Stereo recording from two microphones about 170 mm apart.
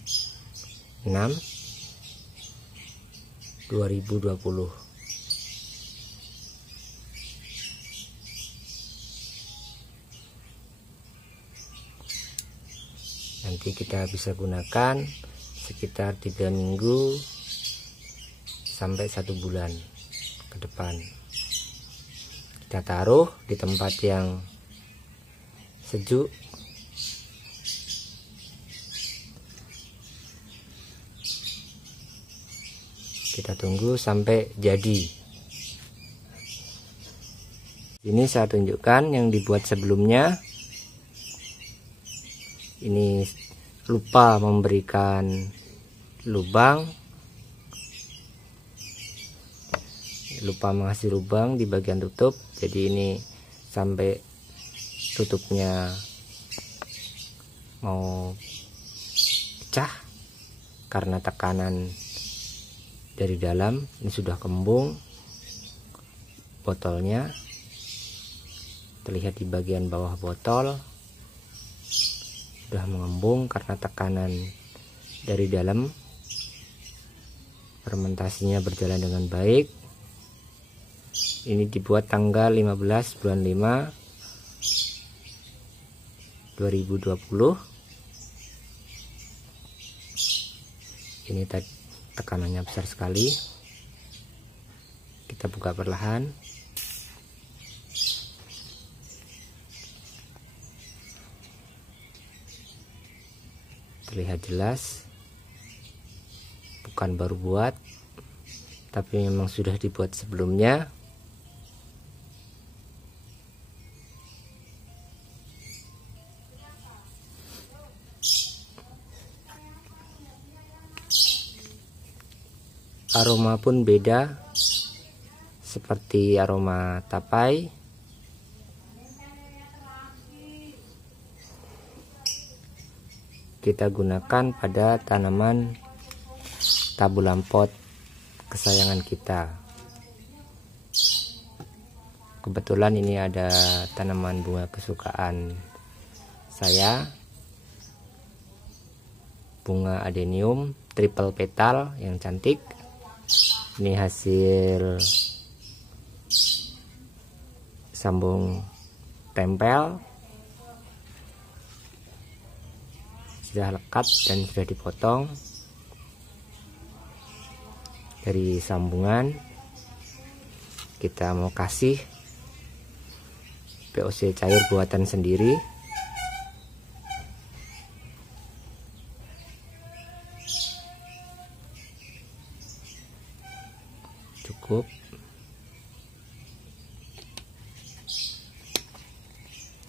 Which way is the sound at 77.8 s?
5° left (ahead or behind).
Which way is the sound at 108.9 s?
Centre (ahead or behind).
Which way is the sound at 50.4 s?
5° left (ahead or behind).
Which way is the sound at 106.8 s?
Centre (ahead or behind).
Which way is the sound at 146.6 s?
Centre (ahead or behind).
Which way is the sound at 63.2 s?
5° left (ahead or behind).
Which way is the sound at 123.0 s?
Centre (ahead or behind).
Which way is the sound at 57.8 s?
Centre (ahead or behind).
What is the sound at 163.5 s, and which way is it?
Speech, 10° left (ahead or behind).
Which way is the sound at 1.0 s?
Centre (ahead or behind).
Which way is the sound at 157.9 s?
15° right (ahead or behind).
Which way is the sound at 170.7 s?
5° right (ahead or behind).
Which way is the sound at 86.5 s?
5° left (ahead or behind).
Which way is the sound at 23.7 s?
Centre (ahead or behind).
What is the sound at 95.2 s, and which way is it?
Speech, 5° left (ahead or behind).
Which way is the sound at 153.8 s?
10° right (ahead or behind).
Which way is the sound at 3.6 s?
Centre (ahead or behind).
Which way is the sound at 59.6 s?
5° left (ahead or behind).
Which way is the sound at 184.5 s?
Centre (ahead or behind).